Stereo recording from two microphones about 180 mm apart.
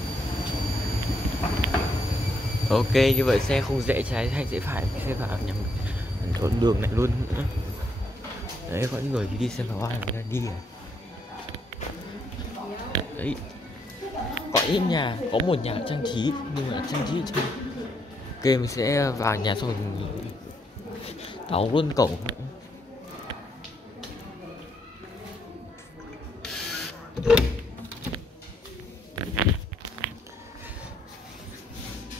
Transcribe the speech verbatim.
Ok, như vậy xe không rẽ trái hay rẽ phải, xe vào nhằm thuận đường này luôn nữa. Đấy, có những người đi xe pháo hoa người ta đi à. Đấy, có những nhà, có một nhà trang trí nhưng mà trang trí trong. Ok, mình sẽ vào nhà xong mình tháo luôn cổng.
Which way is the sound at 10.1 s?
15° left (ahead or behind).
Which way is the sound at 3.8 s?
5° right (ahead or behind).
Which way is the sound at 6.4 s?
20° right (ahead or behind).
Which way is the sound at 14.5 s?
25° left (ahead or behind).